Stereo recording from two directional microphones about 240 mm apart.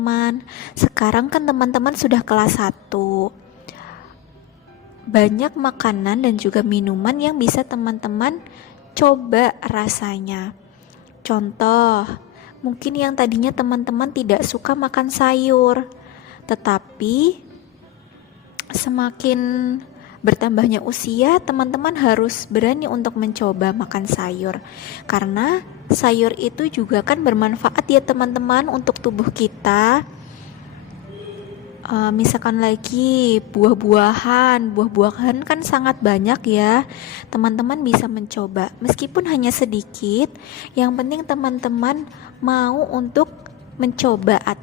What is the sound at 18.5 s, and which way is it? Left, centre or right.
A woman's voice, left.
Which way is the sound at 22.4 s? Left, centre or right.
Left.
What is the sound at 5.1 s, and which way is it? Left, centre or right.
A woman's voice, left.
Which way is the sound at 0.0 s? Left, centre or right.
Left.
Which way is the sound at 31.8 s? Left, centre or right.
Left.